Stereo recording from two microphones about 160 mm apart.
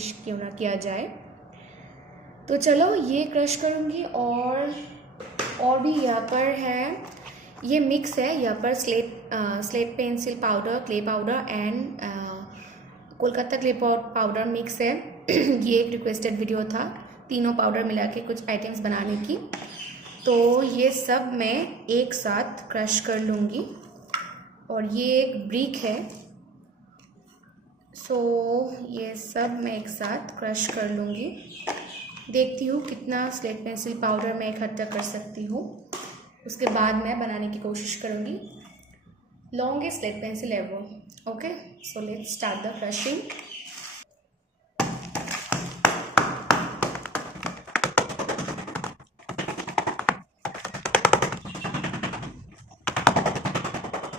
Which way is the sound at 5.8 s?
45° right (ahead or behind).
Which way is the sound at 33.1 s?
55° right (ahead or behind).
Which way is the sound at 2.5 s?
45° right (ahead or behind).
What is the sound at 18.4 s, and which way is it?
A woman's voice, 55° right (ahead or behind).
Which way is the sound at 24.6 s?
60° right (ahead or behind).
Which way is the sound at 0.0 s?
45° right (ahead or behind).